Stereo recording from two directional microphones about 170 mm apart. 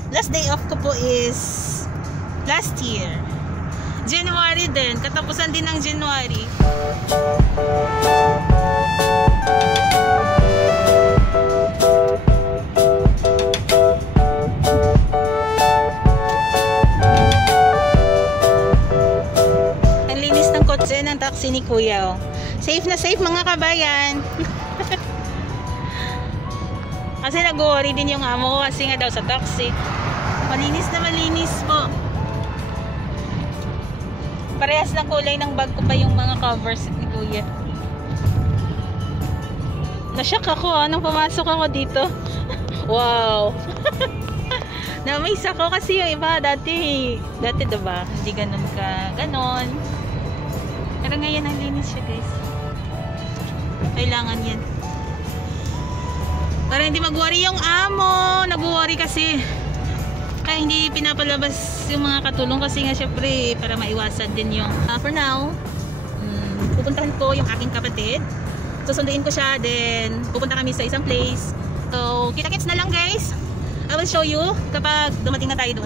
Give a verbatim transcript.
Last day off ko po is last year. January din. Katapusan din ng January. Ang linis ng kotse ng taxi ni Kuya. Safe na safe mga kabayan. Kasi nag-worry din yung amo ko kasi nga daw sa taxi. Malinis na malinis po. Parehas na kulay ng bag ko pa yung mga covers ni Kuya. Nashock ako ah, nung pumasok ako dito. Wow. Na-amaze ako kasi yung iba dati, dati diba? Hindi ganun ka, ganon. Pero ngayon ang linis siya guys. Kailangan yan. Para hindi mag-worry yung amo. Nag-worry kasi. Kaya hindi pinapalabas yung mga katulong kasi nga syempre para maiwasan din yung uh, for now um, pupuntahan ko yung aking kapatid, susunduin ko siya, then pupunta kami sa isang place. So kita-kits na lang guys. I will show you kapag dumating na tayo doon.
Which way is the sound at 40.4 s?
20° left (ahead or behind).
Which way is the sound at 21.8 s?
10° left (ahead or behind).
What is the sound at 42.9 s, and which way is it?
A woman's voice, 25° left (ahead or behind).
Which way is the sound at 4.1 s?
10° right (ahead or behind).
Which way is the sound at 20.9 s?
20° left (ahead or behind).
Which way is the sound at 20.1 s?
10° left (ahead or behind).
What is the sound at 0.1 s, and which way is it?
Speech, centre (ahead or behind).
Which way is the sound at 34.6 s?
Centre (ahead or behind).